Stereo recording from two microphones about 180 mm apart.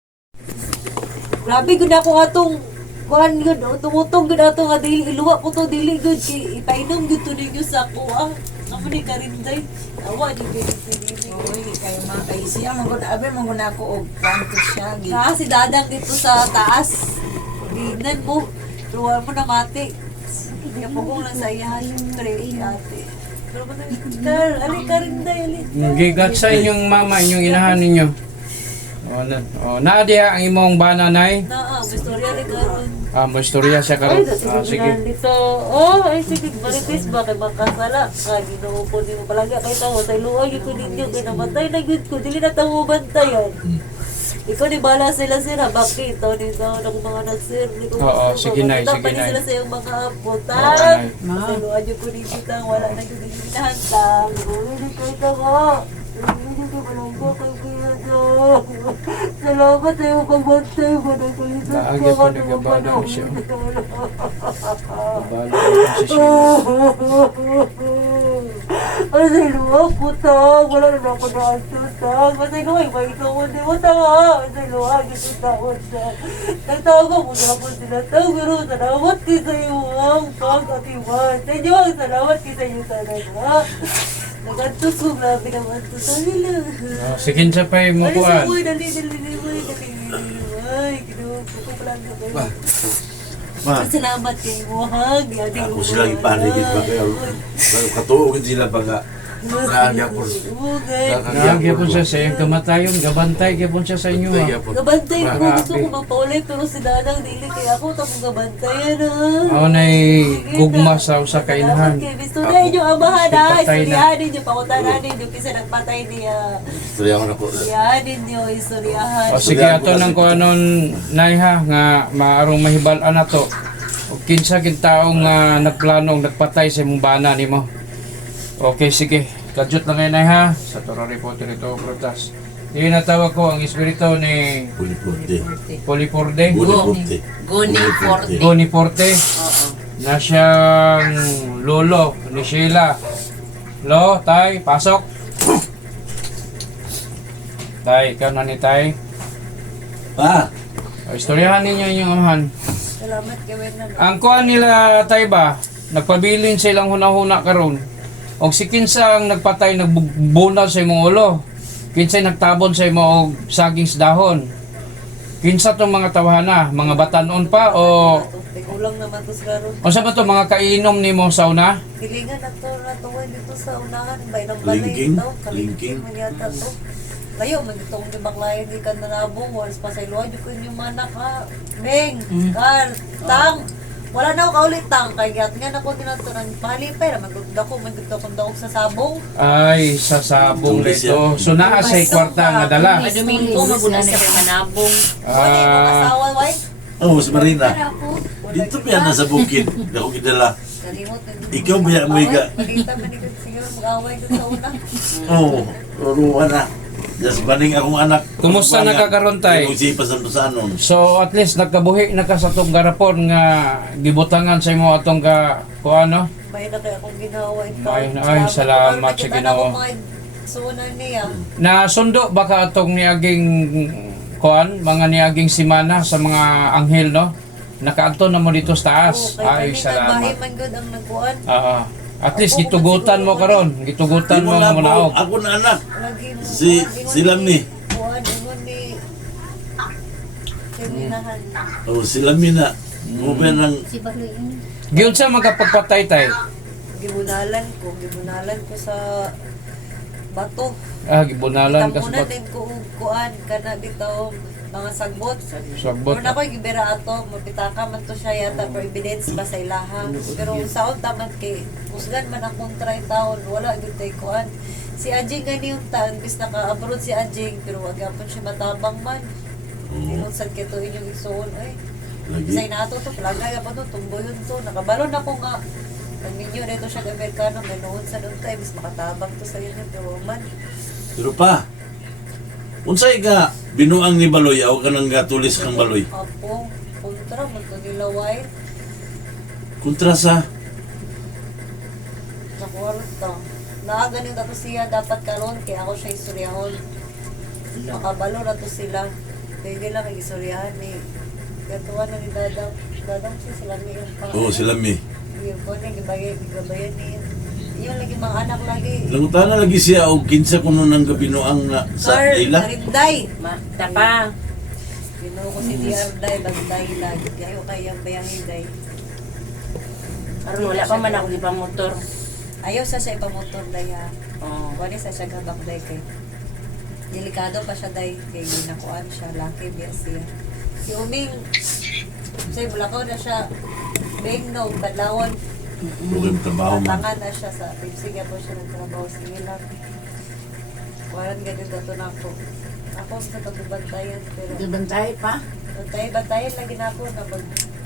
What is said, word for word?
Grabe gud ako atong kuan gud tumutong gud ato nga dili iluwa po to dili gud kay ipainom gud to ninyo sa kuha. Amo ni karinday. Awa di gud dili kay mga kay siya man gud abe man gud ako og kwanto siya gid. Ha si dadang dito sa taas. Dinan mo. Tuwa mo na mati. Kapugong lang sa iyahan yung tray ate. Pero ba Carl, ali karinday ali. Gigat sa inyong mama inyong inahan ninyo. Oh, na, oh, Nadia, ang imong bana nay? Naa, istorya rin karon. Ah, mo istorya siya karon. Ah, sige. Dito, oh, ay sige, marites ba kay makasala? Kay Ginoo ko nimo palagi kay tawo sa iluoy ko ninyo kay namatay na gud ko dili na tawo bantayan. Ikaw ni bala sila sila bakit to ni daw ng mga nagsir ni ko. Oo, sige nay, sige nay. Sila sa iyong mga apotan. Sa iluoy ko ninyo tang wala na gud hinahantang. Dili kay tawo. Dili ko balong ko kay salamat sa iyong pagbantay mo na kulitan ko ka ng panahon. Ay, siluwa po tawag. Wala na ako na ansutang. Masay ko ay maitawad din mo tawag. Siluwa, gito tawad siya. Nagtawag mo na po sila tawag. Pero salamat ki sa iyo ang pag-atiwan. Sa inyo ang salamat ki sa iyo talaga. Nagantos ko, grabe naman ito sa nila. Oh, sige siya pa yung mukuhan. Ay, saboy, dali, dali, dali, dali, ay, kinupo ko pala nga kayo. Ma, salamat kayo mo, ha? Ako sila ipanigit ba kayo? Katuugin sila baga. Naagya po. Naagya po siya sa iyong kamatayon. Gabantay kaya po siya sa inyo, ha? Gabantay ko, gusto ko mapaulay, pero si Danang dili kaya ako tapos gabantayan, ha? Ako na'y gugma sa usa ka inahan. Gusto na inyong amahan, ha? Istoryahan ninyo, pakutanan ninyo, kisa nagpatay niya. Istoryahan ako. Istoryahan ninyo, istoryahan. O sige, ato nang kung anon, nay ha, nga maarong mahibalan na to. O kinsa kintaong uh, nagplanong, nagpatay sa imong bana ni mo. Okay, sige. Kadyot lang ngayon ay ha. Sa Torah Reporter ito, Protas. Inatawag ko ang espiritu ni Poliporte. Poliporte? Goniporte. Goniporte. Goniporte. Na siyang lolo ni Sheila. Lo, tay, pasok. Tay, ikaw na ni tay. Pa. O, istoryahan ninyo yung amahan. Salamat kawin na. Ang kuha nila, tay ba, nagpabilin silang huna-huna karon. O si kinsa ang nagpatay, nagbunal sa imong ulo. Kinsa nagtabon sa imong saging sa dahon. Kinsa tong mga tawhana, mga batanon pa o ulang naman to sa ron. O sa ba to mga kainom nimo sa una? Silingan ato na tuwa dito sa unahan, bay nang balay to, kalingking man yata to. Kayo man itong di baklayan di kan nanabong, walis pa sa iluwa, di ko nyo Mana ka, Ring, mm. Carl, Tang. Wala na ako kaulit Tang. Kaya nga na ko tinatunan. Palipay, magugda ko, magugda ko daog sa sabong. Ay, sa sabong dito. So naa sa kwarta nga dala. Domingo, maguna siya kay manabong. Wala yung kasawa, wife? Oo, si Marina. Dito pa yan nasa bukid. Ako kidala. Ikaw ba mo iga? Palita man ikaw siguro mag-away doon sa una. Oo, ruruha na. Just baning akong anak. Kumusta nakakaroon tayo? So at least nagkabuhi na ka sa itong garapon nga gibutangan sa imo atong ka kung ano? May na kayo akong ginawa ito. Ay, ay salamat sa Ginoo. Sunan niya. Nasundo ba ka atong niaging kuan, mga niaging simana sa mga anghel, no? Nakaanto na mo dito sa taas. Oh, ay salamat. Bahay man gud ang nagkuan. Oo. At least gitugutan mo karon, gitugutan mo nga munaog. Ako na anak. Si silam ni. Kuan ingon ni Keminahan. Oh, silam ni na. Mo ba nang giun sa magapagpatay tay? Gibunalan ko, gibunalan ko sa bato. Ah, gibunalan ka sa bato. Tapunan din ko kuan kana dito mga sagbot. Sagbot. Muna ko gibera ato, mapitaka man to siya yata for evidence ba sa ilaha. Pero saon taman kay usgan man akong try taon, wala gyud tay kuan. Si Ajing gani yung taon, bis naka-abroad si Ajing, pero wag yapon siya matabang man. Tinunsad kito inyong isuon ay. Bisay na ato to, palagay pa to, tumboy yun to. Nakabalon ako nga. Ang ninyo dito siya Amerikano, may noon sa doon tayo, bis makatabang to sa inyo, pero man. Pero pa, unsay ka binuang ni Baloy, aw ka nang gatulis kang Baloy? Apo, kontra, magkagilaway. Kontra sa? Sa kwarta. Nakagaling na to siya, dapat karon kaya ako siya isuryahon. Makabalo na to sila. Pwede lang isuryahan ni Gatuan na ni Dadang. Dadang siya sila mi. Oo, sila mi. Yung ko na, gibayan, gibayan niya. Yung lagi mga anak lagi. Langutan na lagi siya o kinsa kuno nang gabinuang na sa ila. Karinday. Tapa. Binuo ko si Diarday, bagday lagi. Kaya kayang bayangiday. Karon wala pa man ako di pa motor. Ayaw sa siya ipamotor daya. Oo. Wala sa siya gabakday kay. Delikado pa siya day. Kay ginakuan siya. Laki biya siya. Si Uming, say Bulacau na siya. Bing no, Badlawan. Bukang trabaho man. Patangan na siya sa Pipsiga po siya nagtrabaho. Sige lang. Waran ganun dato na ako. Ako sa katubantay. Pero bantay pa? Bantay, bantayan lagi na ako na mag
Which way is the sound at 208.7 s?
70° right (ahead or behind).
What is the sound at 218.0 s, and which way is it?
Speech, 40° right (ahead or behind).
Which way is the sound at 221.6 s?
40° right (ahead or behind).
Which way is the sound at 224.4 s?
40° right (ahead or behind).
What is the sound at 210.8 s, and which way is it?
Speech, 50° right (ahead or behind).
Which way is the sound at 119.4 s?
55° right (ahead or behind).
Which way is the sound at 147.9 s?
40° right (ahead or behind).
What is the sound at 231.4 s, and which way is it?
Speech, 45° right (ahead or behind).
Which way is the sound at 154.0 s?
50° right (ahead or behind).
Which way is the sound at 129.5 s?
20° right (ahead or behind).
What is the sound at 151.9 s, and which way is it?
Speech, 35° right (ahead or behind).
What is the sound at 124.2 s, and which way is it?
Speech, 55° right (ahead or behind).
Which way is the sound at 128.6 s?
40° right (ahead or behind).